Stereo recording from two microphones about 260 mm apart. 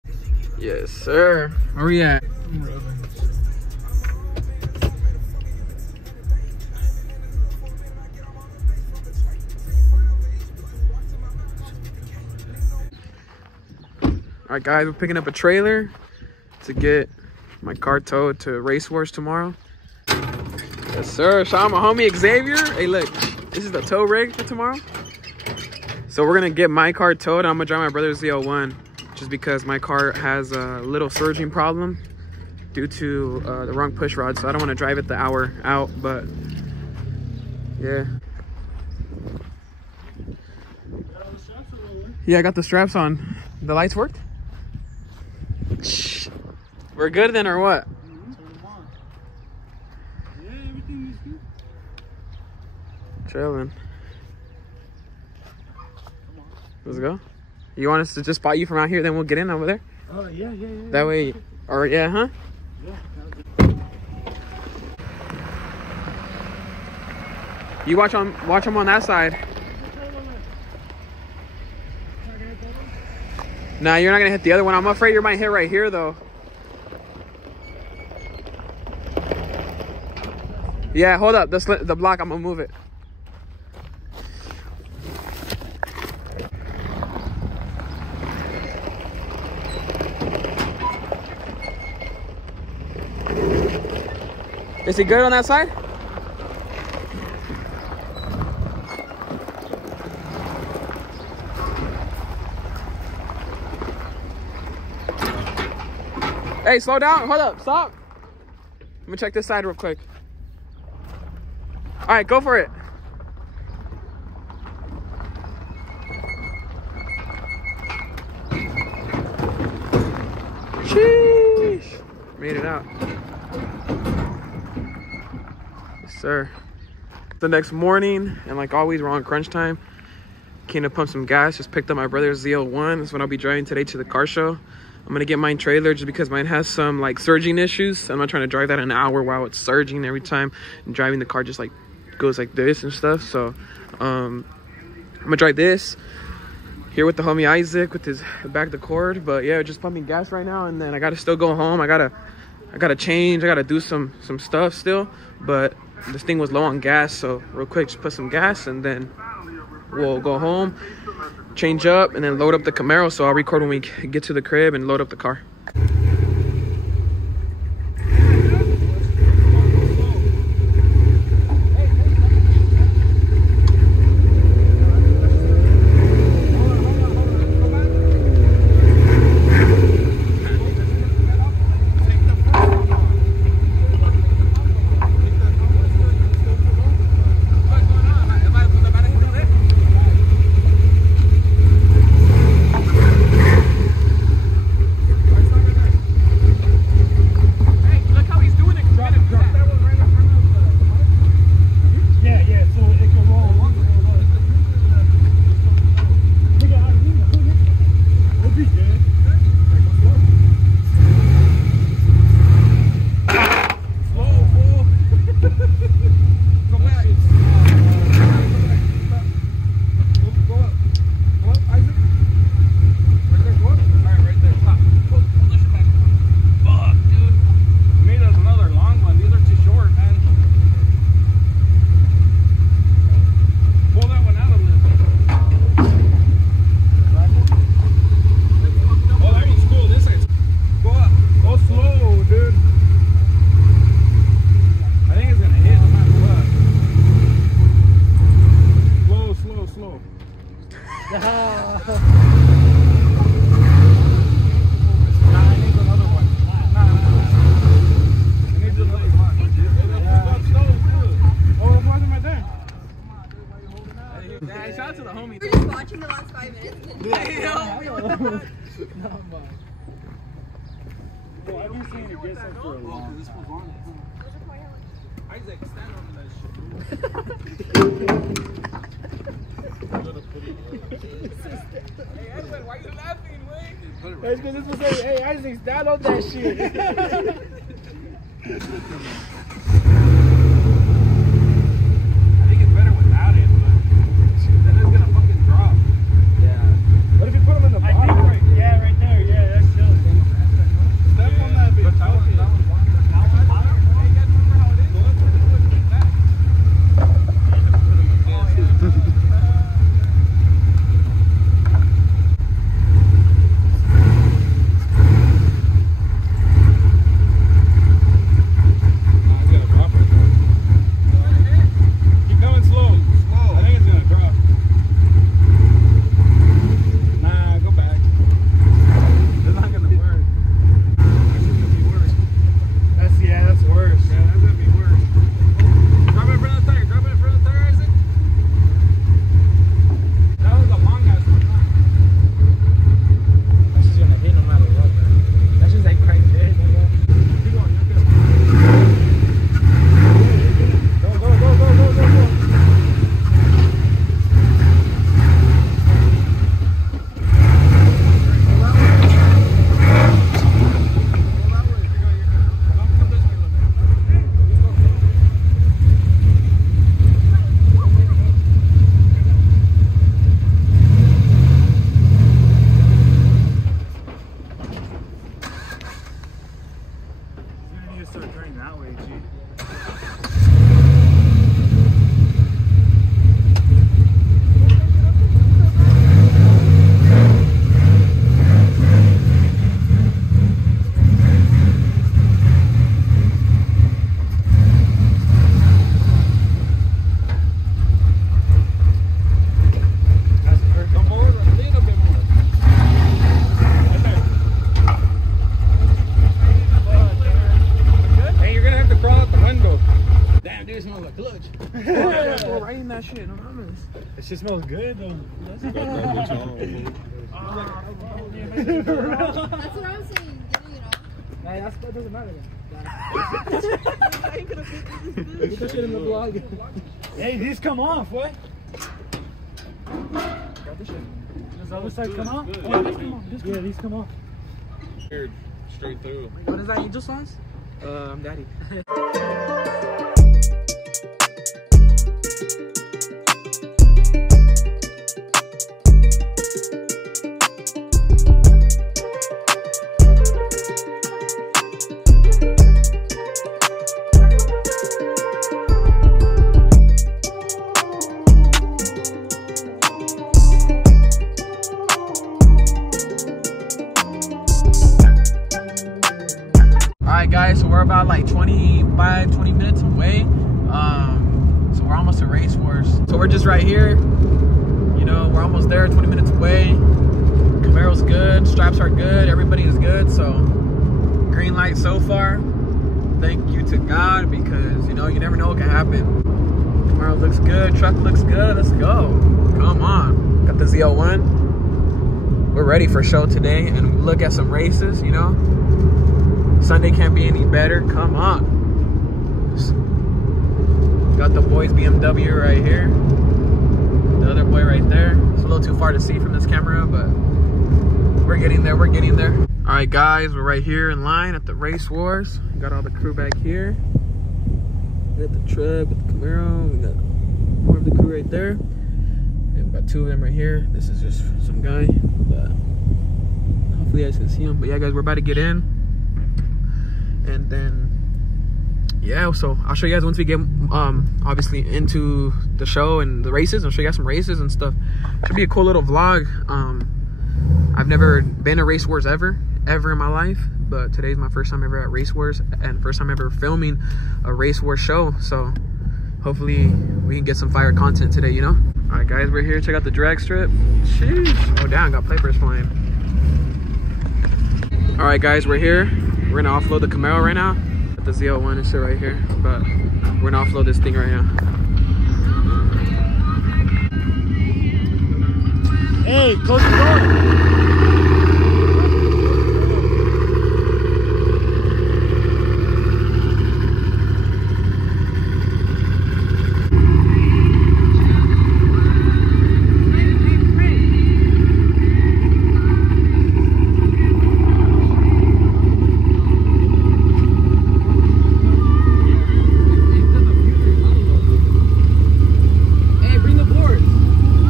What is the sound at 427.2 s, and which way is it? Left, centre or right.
Speech, right.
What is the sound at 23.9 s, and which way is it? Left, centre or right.
Speech, centre.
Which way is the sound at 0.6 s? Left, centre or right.
Centre.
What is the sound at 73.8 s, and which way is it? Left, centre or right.
Speech, centre.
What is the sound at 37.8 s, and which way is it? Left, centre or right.
Speech, centre.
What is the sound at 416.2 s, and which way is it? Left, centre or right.
Speech, right.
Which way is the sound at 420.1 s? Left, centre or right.
Right.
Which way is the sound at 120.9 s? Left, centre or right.
Centre.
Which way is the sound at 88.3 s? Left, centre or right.
Right.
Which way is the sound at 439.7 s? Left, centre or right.
Centre.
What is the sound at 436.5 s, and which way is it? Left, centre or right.
Speech, left.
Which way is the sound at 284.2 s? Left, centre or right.
Right.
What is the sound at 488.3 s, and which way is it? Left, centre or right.
Speech, centre.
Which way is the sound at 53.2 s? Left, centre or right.
Centre.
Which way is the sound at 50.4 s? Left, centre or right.
Centre.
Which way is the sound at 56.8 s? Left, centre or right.
Centre.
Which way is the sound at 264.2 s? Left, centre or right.
Centre.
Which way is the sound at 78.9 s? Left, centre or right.
Right.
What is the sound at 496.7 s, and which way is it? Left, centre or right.
Speech, centre.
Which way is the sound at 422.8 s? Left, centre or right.
Centre.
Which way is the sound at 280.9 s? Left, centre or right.
Right.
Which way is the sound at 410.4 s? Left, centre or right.
Right.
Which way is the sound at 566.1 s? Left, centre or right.
Left.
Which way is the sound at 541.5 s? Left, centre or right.
Left.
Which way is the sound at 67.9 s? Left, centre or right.
Centre.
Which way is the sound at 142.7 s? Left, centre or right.
Centre.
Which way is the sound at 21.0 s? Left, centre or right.
Centre.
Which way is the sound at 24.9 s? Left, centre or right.
Right.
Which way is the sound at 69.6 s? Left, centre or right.
Right.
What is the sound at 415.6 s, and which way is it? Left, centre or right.
Speech, centre.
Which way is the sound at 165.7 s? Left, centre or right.
Centre.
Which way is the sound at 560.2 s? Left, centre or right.
Centre.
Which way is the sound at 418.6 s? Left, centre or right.
Right.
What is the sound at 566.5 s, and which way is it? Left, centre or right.
Vehicle, centre.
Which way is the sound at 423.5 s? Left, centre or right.
Left.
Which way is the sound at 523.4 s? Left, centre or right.
Centre.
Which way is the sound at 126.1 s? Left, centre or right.
Centre.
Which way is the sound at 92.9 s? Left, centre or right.
Right.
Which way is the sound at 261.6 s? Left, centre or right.
Right.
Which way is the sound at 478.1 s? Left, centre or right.
Left.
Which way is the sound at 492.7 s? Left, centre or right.
Centre.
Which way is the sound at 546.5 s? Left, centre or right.
Centre.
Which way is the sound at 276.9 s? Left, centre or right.
Right.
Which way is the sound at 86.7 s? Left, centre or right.
Right.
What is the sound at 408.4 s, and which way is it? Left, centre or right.
Vehicle, right.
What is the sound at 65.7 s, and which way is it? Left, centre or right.
Vehicle, centre.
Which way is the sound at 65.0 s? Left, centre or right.
Centre.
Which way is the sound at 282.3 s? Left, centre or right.
Centre.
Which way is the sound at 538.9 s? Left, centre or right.
Left.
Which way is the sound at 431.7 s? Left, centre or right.
Centre.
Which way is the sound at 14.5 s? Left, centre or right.
Centre.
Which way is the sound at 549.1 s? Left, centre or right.
Centre.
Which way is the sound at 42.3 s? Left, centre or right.
Centre.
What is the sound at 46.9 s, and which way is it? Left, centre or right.
Speech, centre.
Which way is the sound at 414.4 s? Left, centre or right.
Right.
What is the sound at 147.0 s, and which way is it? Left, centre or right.
Speech, centre.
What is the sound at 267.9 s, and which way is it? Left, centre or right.
Speech, right.